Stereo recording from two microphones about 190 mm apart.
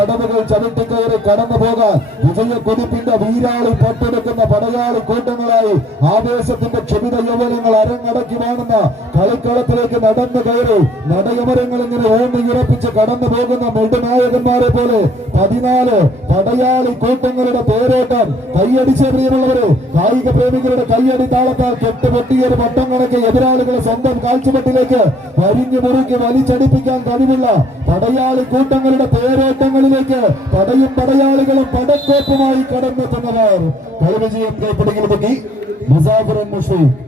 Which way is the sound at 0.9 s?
30° right (ahead or behind).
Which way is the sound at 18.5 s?
35° right (ahead or behind).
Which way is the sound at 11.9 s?
35° right (ahead or behind).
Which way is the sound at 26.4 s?
35° right (ahead or behind).